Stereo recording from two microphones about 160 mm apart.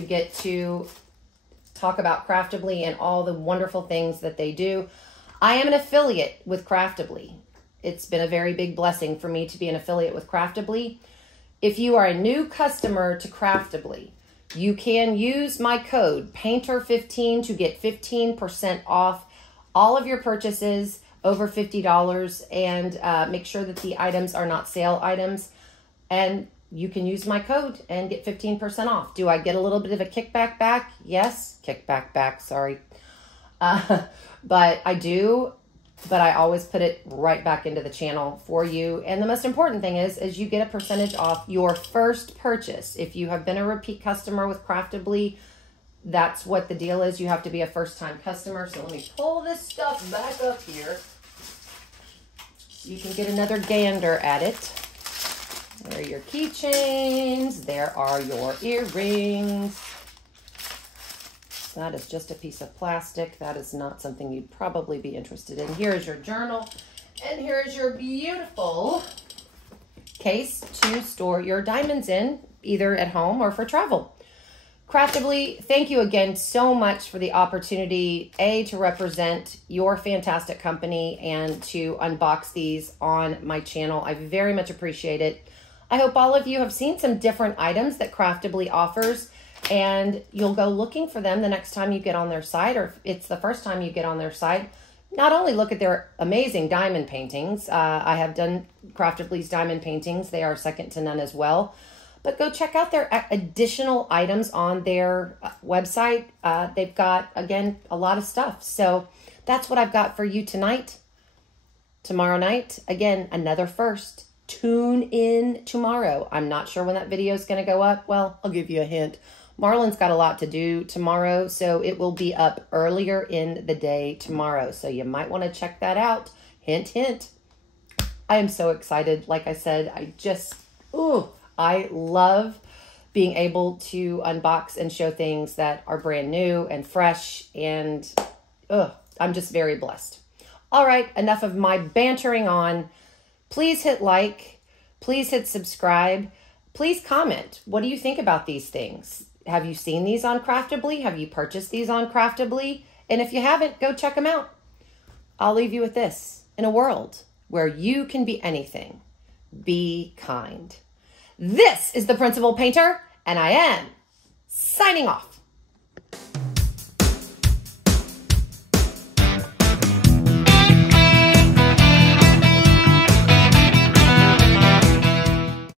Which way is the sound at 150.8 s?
50° left (ahead or behind).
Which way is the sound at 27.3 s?
50° left (ahead or behind).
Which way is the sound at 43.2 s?
50° left (ahead or behind).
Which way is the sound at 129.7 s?
50° left (ahead or behind).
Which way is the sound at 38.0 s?
50° left (ahead or behind).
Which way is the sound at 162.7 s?
45° left (ahead or behind).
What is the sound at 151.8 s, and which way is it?
Speech, 50° left (ahead or behind).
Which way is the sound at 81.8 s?
50° left (ahead or behind).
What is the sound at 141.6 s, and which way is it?
Speech, 50° left (ahead or behind).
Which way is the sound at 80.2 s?
50° left (ahead or behind).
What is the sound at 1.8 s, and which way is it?
Speech, 45° left (ahead or behind).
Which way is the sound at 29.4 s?
50° left (ahead or behind).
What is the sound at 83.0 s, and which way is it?
Speech, 55° left (ahead or behind).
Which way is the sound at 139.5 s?
45° left (ahead or behind).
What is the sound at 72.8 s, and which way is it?
Speech, 60° left (ahead or behind).